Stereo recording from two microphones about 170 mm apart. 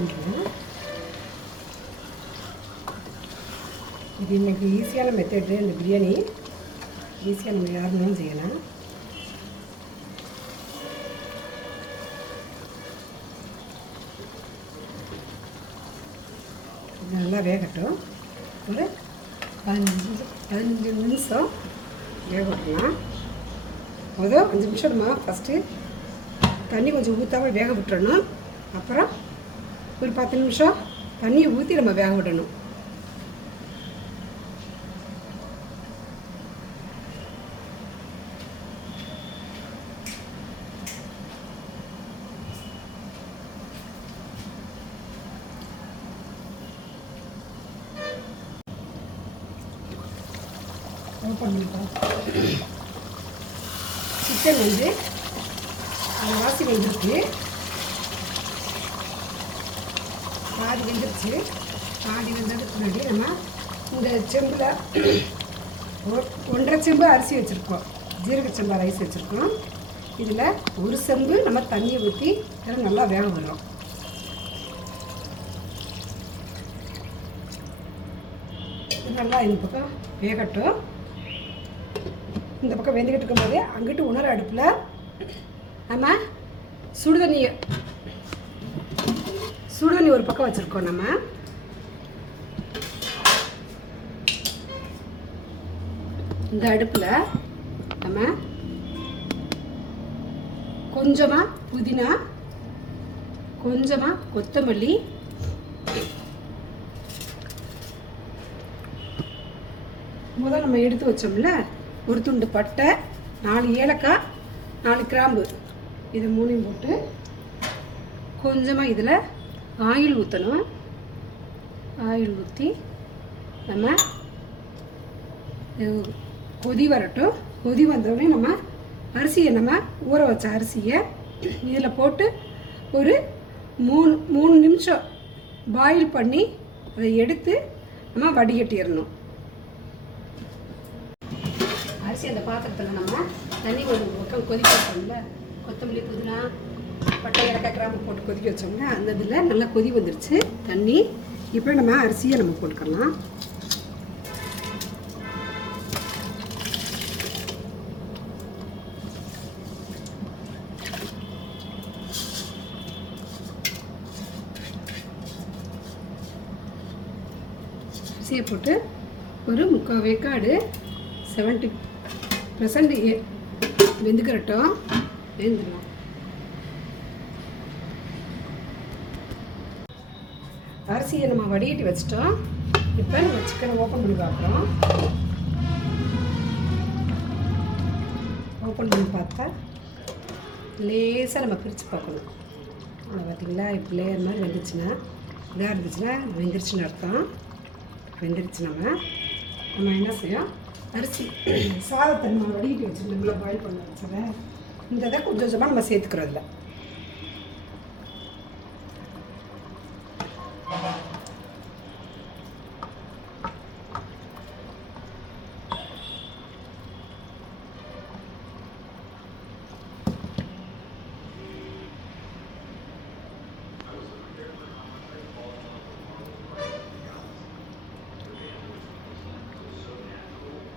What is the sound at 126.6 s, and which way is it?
A woman's voice, 75° right (ahead or behind).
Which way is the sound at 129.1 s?
70° right (ahead or behind).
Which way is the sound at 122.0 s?
70° right (ahead or behind).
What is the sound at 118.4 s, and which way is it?
A woman's voice, 70° right (ahead or behind).